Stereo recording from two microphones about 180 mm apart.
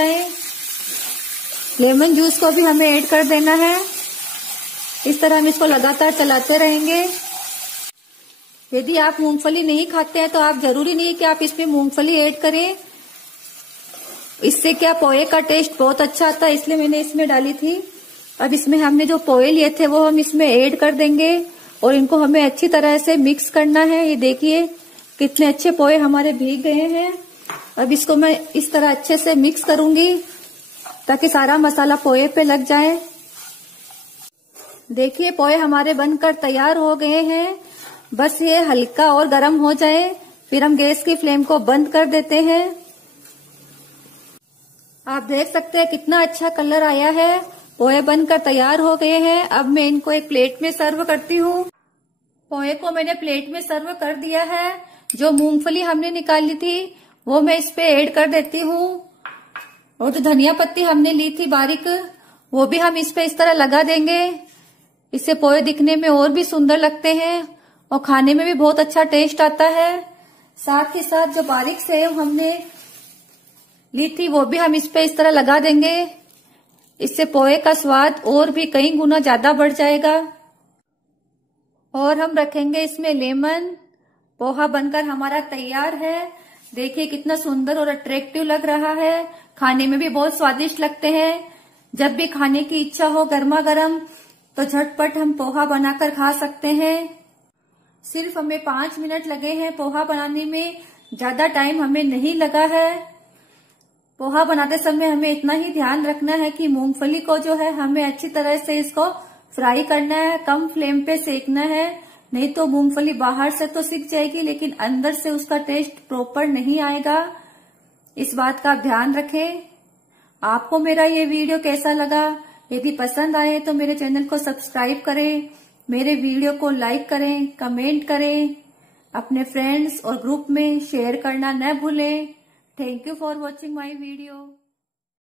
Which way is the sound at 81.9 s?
5° right (ahead or behind).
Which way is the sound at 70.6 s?
25° right (ahead or behind).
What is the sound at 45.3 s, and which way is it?
A woman's voice, 20° left (ahead or behind).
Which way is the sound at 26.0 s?
20° left (ahead or behind).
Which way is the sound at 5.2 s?
30° left (ahead or behind).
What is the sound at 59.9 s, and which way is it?
A woman's voice, 35° right (ahead or behind).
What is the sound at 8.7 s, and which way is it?
A woman's voice, 20° left (ahead or behind).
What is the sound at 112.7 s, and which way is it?
A woman's voice, 10° right (ahead or behind).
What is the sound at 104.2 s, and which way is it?
A woman's voice, 10° right (ahead or behind).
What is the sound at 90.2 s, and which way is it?
A woman's voice, 10° right (ahead or behind).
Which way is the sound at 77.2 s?
5° left (ahead or behind).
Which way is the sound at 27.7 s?
45° left (ahead or behind).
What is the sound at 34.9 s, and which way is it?
A woman's voice, 20° left (ahead or behind).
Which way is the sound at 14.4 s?
30° left (ahead or behind).